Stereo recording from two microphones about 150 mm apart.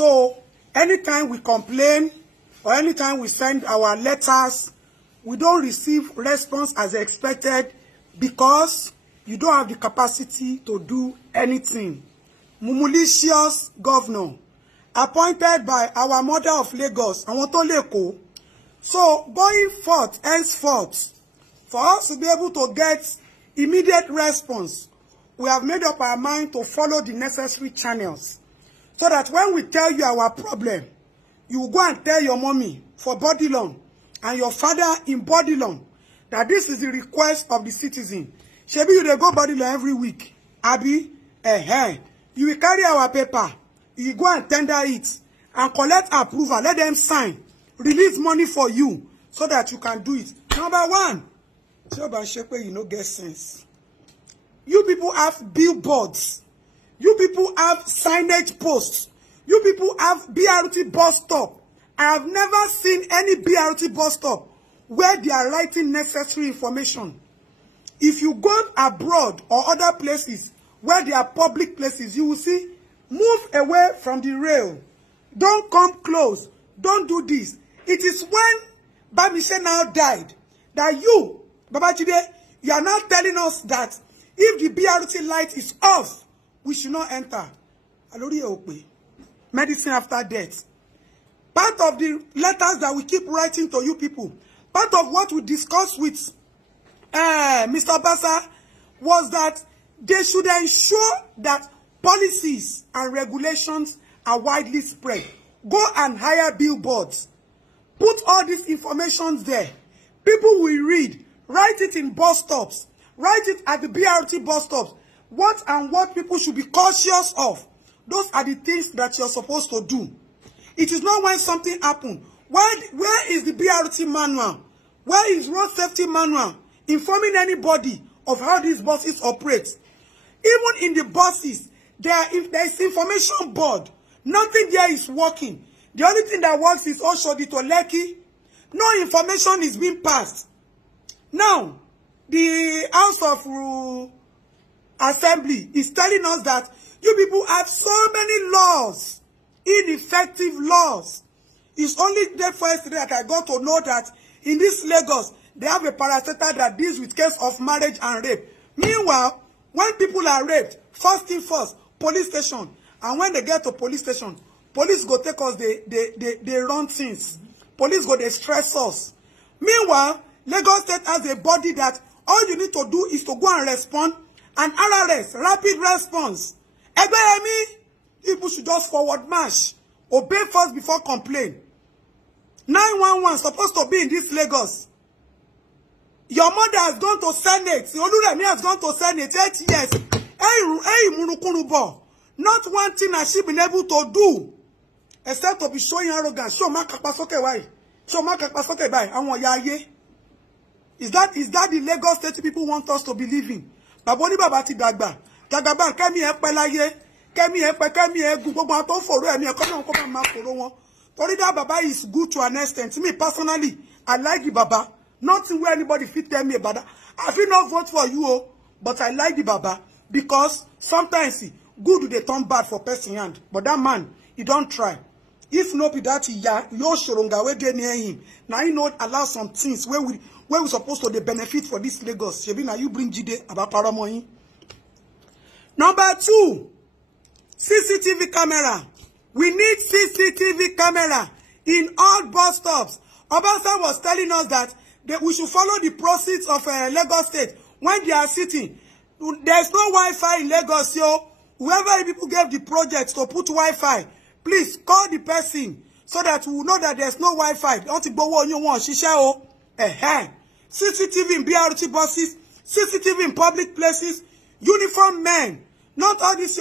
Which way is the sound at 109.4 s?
Centre (ahead or behind).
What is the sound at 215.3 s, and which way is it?
A man's voice, 15° left (ahead or behind).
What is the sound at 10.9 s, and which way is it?
Speech, 10° left (ahead or behind).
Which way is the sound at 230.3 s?
20° right (ahead or behind).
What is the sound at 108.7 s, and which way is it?
A man's voice, 10° left (ahead or behind).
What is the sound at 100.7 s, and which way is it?
Speech, 15° right (ahead or behind).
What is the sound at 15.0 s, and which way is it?
Speech, centre (ahead or behind).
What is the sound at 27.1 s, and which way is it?
A man's voice, 10° left (ahead or behind).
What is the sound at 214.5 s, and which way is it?
Speech, centre (ahead or behind).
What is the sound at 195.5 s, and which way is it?
A man's voice, 15° right (ahead or behind).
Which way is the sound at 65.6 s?
10° left (ahead or behind).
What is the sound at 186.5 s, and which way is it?
A man's voice, 15° right (ahead or behind).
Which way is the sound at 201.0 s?
5° left (ahead or behind).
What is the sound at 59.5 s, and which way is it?
Speech, 15° left (ahead or behind).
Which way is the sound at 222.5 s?
Centre (ahead or behind).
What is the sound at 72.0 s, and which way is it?
Speech, 15° right (ahead or behind).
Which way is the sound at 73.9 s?
15° right (ahead or behind).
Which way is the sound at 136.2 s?
10° left (ahead or behind).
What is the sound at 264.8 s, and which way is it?
A man's voice, 15° right (ahead or behind).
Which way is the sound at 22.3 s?
5° left (ahead or behind).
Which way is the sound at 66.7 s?
10° left (ahead or behind).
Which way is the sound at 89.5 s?
10° left (ahead or behind).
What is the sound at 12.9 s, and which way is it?
Speech, centre (ahead or behind).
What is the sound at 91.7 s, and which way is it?
Speech, 5° left (ahead or behind).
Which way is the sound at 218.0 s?
Centre (ahead or behind).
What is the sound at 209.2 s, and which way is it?
Speech, 15° right (ahead or behind).